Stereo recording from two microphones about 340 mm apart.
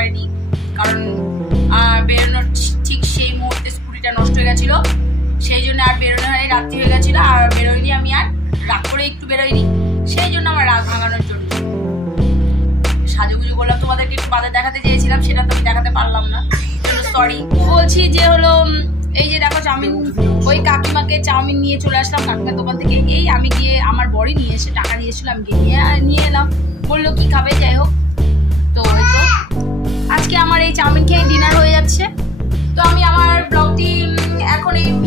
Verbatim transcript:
হয়নি, কারণ বেরোনোর ঠিক সেই মুহূর্তে স্কুটিটা নষ্ট হয়ে গেছিলো, সেই জন্য আর বেরোনো হয়নি, রাত্রি হয়ে গেছিলো আর বেরোয়নি। আমি আর রাগ করে একটু বেরোয়নি, সেই জন্য আমার রাগ ভাঙানোর জন্য সাজুগুজু করলাম। তোমাদেরকে একটু বাজার দেখাতে চেয়েছিলাম, সেটা তো আমি দেখাতে পারলাম না, সরি। বলছি যে হলো এই যে দেখো চাউমিন, ওই কাকিমাকে চাউমিন নিয়ে চলে আসলাম কাকিমার দোকান থেকে। এই আমি গিয়ে আমার বড়ি নিয়ে এসে টাকা দিয়েছিল, আমি গিয়ে নিয়ে নিয়ে এলাম, বললো কি খাবে, যাই হোক। তো ওই তো আজকে আমার এই চাউমিন খেয়ে ডিনার হয়ে যাচ্ছে। তো আমি আমার ব্লগটি এখন এই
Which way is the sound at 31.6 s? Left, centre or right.
Right.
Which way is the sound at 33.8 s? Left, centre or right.
Centre.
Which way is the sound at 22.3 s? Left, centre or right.
Right.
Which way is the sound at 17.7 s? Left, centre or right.
Right.